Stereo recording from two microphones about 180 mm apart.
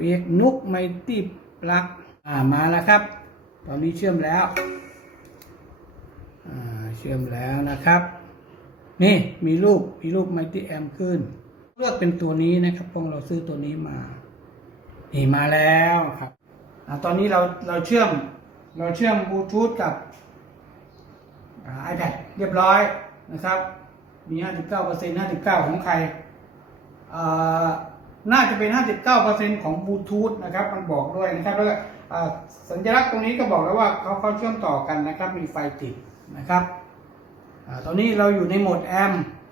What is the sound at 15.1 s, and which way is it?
Speech, 65° left (ahead or behind).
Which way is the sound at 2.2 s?
60° left (ahead or behind).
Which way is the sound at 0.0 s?
65° left (ahead or behind).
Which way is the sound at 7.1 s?
60° left (ahead or behind).